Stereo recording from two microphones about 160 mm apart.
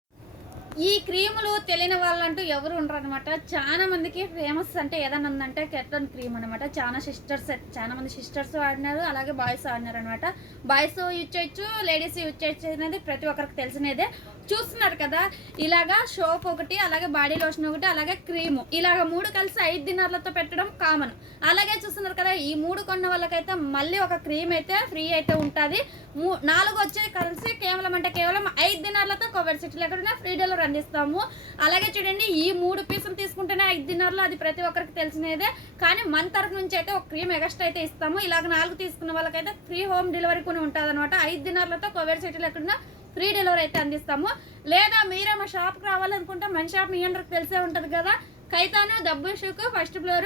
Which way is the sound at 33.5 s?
30° right (ahead or behind).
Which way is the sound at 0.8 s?
25° right (ahead or behind).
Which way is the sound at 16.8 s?
30° right (ahead or behind).